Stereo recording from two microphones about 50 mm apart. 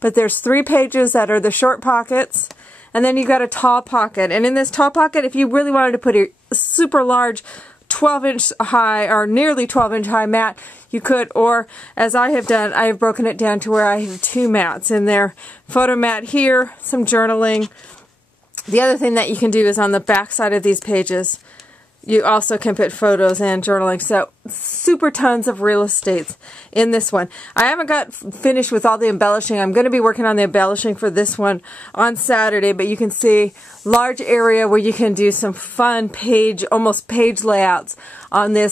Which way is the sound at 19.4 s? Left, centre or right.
Left.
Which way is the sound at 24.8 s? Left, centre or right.
Centre.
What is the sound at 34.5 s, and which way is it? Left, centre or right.
Speech, left.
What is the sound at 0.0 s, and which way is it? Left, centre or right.
Speech, left.